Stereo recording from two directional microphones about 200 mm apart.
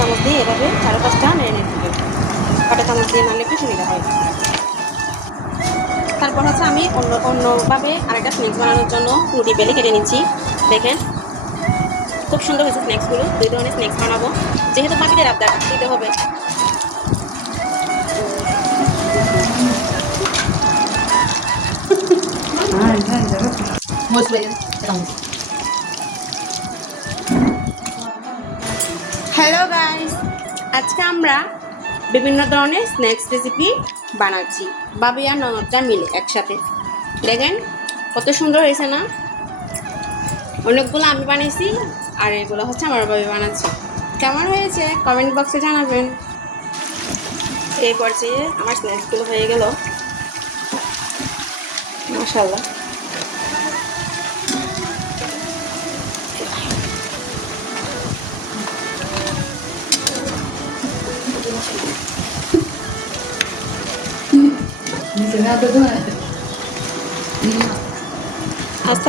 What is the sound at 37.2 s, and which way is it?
A woman's voice, 30° left (ahead or behind).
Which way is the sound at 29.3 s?
15° left (ahead or behind).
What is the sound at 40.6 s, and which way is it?
A woman's voice, 30° left (ahead or behind).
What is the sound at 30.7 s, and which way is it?
A woman's voice, 10° left (ahead or behind).